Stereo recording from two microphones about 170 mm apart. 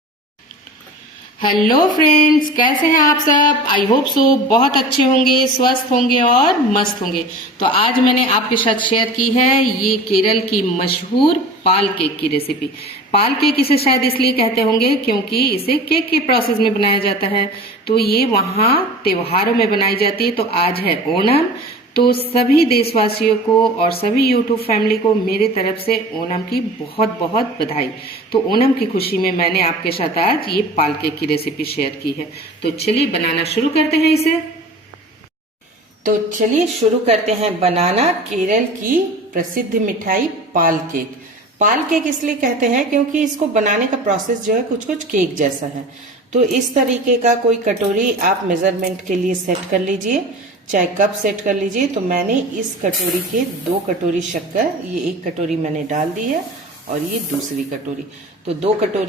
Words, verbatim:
Hello friends, कैसे हैं आप सब। आई होप सो बहुत अच्छे होंगे, स्वस्थ होंगे और मस्त होंगे। तो आज मैंने आपके साथ शेयर की है ये केरल की मशहूर पाल केक की रेसिपी। पाल केक इसे शायद इसलिए कहते होंगे क्योंकि इसे केक के प्रोसेस में बनाया जाता है। तो ये वहाँ त्योहारों में बनाई जाती है। तो आज है ओणम, तो सभी देशवासियों को और सभी यूट्यूब फैमिली को मेरे तरफ से ओणम की बहुत बहुत बधाई। तो ओणम की खुशी में मैंने आपके साथ आज ये पाल केक की रेसिपी शेयर की है। तो चलिए बनाना शुरू करते हैं इसे। तो चलिए शुरू करते हैं बनाना केरल की प्रसिद्ध मिठाई पाल केक। पाल केक इसलिए कहते हैं क्योंकि इसको बनाने का प्रोसेस जो है कुछ कुछ केक जैसा है। तो इस तरीके का कोई कटोरी आप मेजरमेंट के लिए सेट कर लीजिए, चाहे कप सेट कर लीजिए। तो मैंने इस कटोरी के दो कटोरी शक्कर, ये एक कटोरी मैंने डाल दी है और ये दूसरी कटोरी, तो दो कटोरी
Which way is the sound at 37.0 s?
40° right (ahead or behind).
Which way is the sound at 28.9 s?
65° left (ahead or behind).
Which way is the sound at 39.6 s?
55° right (ahead or behind).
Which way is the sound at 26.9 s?
35° left (ahead or behind).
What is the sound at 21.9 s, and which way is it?
Speech, 65° left (ahead or behind).